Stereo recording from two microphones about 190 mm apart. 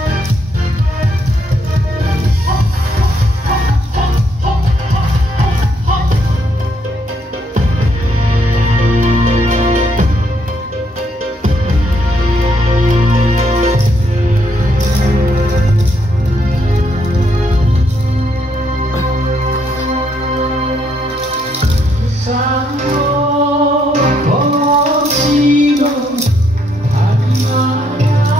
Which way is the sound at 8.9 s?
40° right (ahead or behind).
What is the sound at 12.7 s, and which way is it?
Music, 35° right (ahead or behind).